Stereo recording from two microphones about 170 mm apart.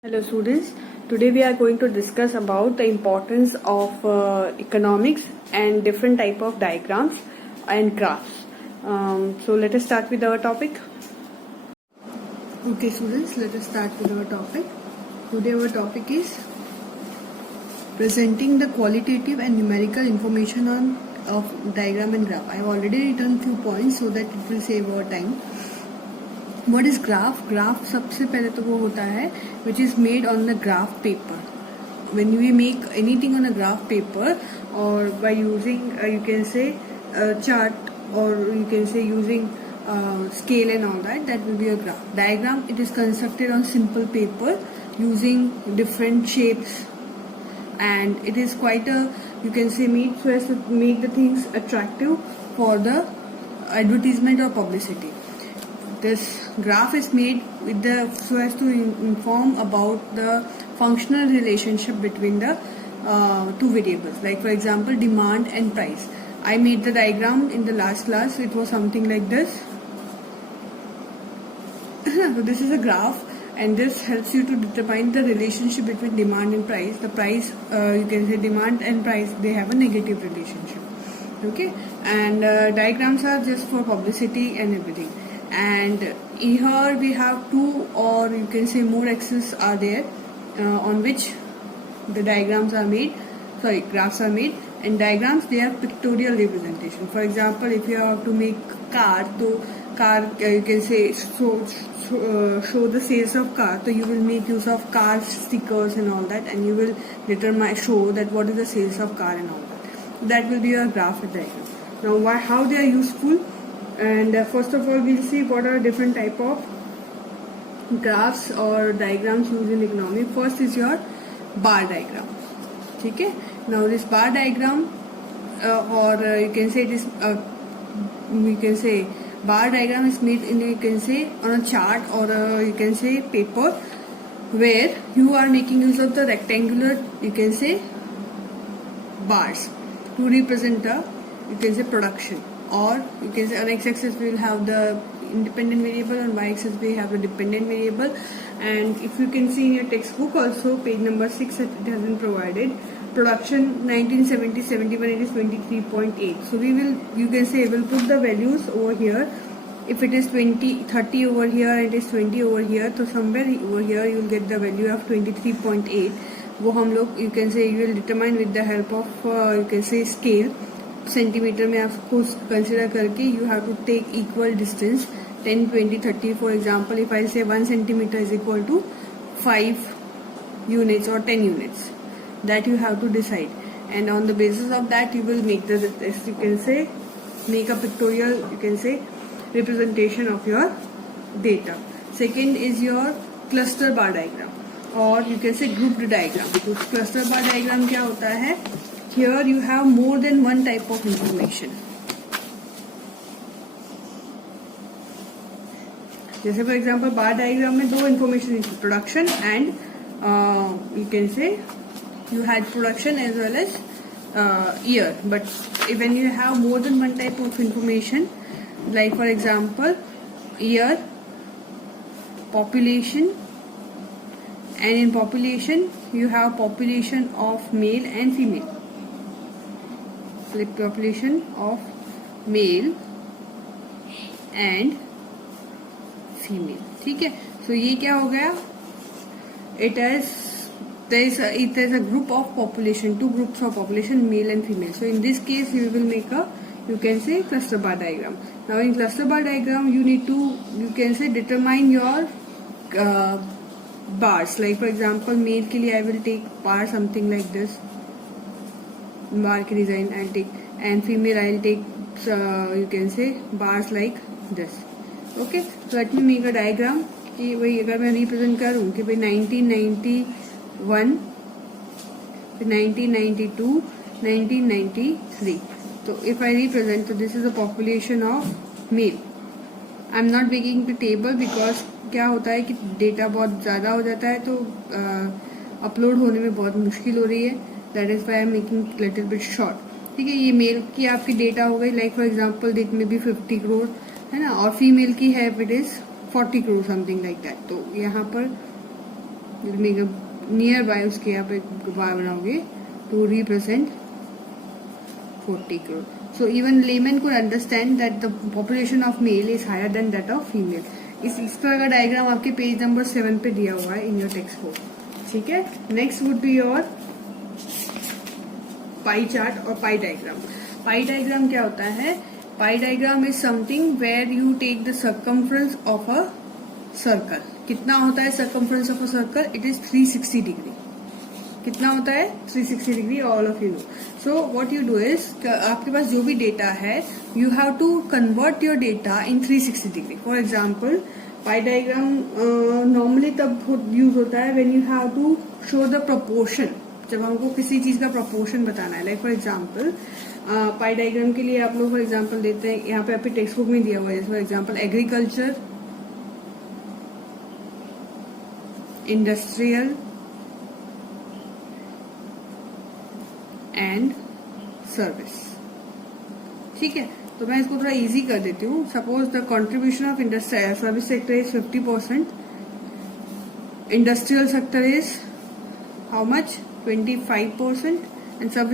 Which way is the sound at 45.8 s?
60° right (ahead or behind).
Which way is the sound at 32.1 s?
60° right (ahead or behind).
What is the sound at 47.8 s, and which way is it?
Speech, 60° right (ahead or behind).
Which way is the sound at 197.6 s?
65° right (ahead or behind).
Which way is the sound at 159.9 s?
65° right (ahead or behind).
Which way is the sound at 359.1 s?
60° right (ahead or behind).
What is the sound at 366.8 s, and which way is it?
A woman's voice, 60° right (ahead or behind).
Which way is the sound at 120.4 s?
65° right (ahead or behind).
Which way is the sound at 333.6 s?
65° right (ahead or behind).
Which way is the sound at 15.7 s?
65° right (ahead or behind).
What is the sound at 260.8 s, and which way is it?
Speech, 60° right (ahead or behind).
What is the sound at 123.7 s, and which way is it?
Speech, 65° right (ahead or behind).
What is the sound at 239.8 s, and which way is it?
A woman's voice, 60° right (ahead or behind).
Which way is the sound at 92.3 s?
60° right (ahead or behind).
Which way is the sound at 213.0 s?
60° right (ahead or behind).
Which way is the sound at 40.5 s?
60° right (ahead or behind).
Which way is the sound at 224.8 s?
60° right (ahead or behind).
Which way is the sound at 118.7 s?
60° right (ahead or behind).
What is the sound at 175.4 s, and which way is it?
A woman's voice, 60° right (ahead or behind).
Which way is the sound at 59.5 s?
60° right (ahead or behind).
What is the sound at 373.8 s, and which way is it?
A woman's voice, 60° right (ahead or behind).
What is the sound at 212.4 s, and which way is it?
Speech, 60° right (ahead or behind).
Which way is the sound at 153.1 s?
65° right (ahead or behind).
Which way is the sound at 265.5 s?
60° right (ahead or behind).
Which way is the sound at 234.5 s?
60° right (ahead or behind).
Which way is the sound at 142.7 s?
60° right (ahead or behind).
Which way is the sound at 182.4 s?
60° right (ahead or behind).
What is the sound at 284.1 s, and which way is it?
Speech, 60° right (ahead or behind).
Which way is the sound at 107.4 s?
60° right (ahead or behind).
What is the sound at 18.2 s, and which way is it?
Speech, 60° right (ahead or behind).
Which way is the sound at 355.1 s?
60° right (ahead or behind).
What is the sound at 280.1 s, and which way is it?
Speech, 60° right (ahead or behind).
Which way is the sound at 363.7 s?
60° right (ahead or behind).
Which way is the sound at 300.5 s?
60° right (ahead or behind).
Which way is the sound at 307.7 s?
60° right (ahead or behind).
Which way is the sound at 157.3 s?
65° right (ahead or behind).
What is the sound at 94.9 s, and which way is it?
Speech, 60° right (ahead or behind).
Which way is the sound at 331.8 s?
60° right (ahead or behind).